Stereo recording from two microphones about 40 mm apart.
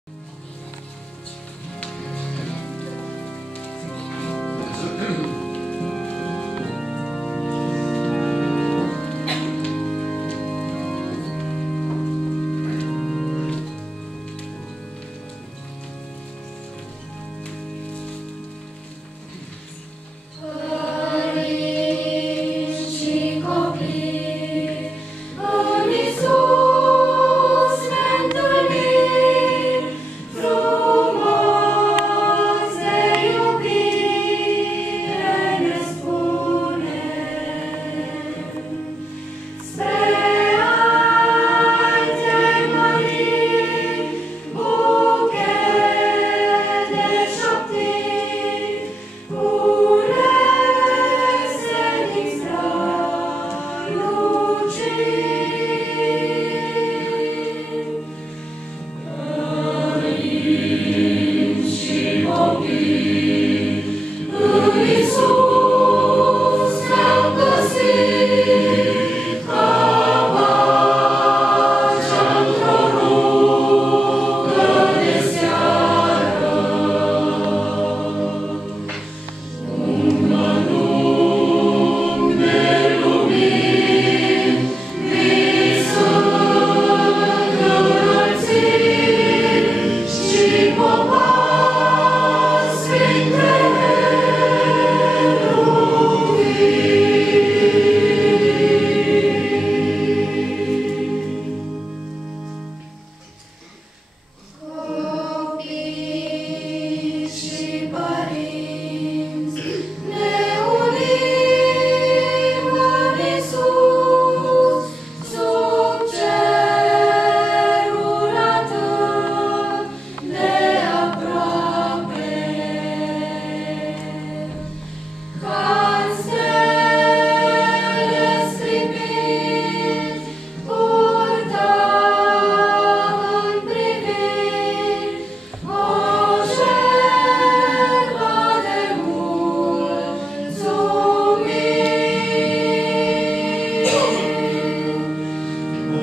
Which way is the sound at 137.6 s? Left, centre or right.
Centre.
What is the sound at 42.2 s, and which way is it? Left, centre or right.
Music, left.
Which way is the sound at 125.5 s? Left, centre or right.
Centre.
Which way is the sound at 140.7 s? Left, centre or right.
Centre.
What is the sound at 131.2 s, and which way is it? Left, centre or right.
Choir, centre.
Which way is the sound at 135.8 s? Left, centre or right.
Centre.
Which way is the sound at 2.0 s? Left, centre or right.
Left.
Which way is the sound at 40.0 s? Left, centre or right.
Left.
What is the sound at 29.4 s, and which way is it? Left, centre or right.
Music, left.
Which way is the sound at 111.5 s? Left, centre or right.
Centre.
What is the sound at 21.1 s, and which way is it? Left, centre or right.
Chant, left.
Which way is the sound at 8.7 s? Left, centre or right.
Centre.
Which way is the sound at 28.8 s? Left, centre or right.
Left.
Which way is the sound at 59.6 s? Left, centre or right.
Centre.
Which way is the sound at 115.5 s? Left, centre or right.
Centre.